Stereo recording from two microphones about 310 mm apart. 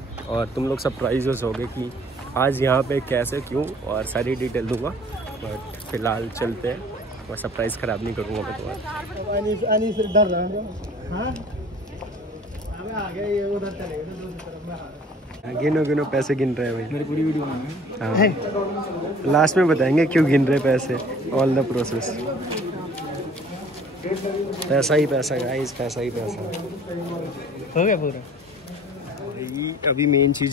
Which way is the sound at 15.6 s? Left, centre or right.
Centre.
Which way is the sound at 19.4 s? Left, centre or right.
Centre.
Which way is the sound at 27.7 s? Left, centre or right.
Left.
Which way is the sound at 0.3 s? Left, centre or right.
Centre.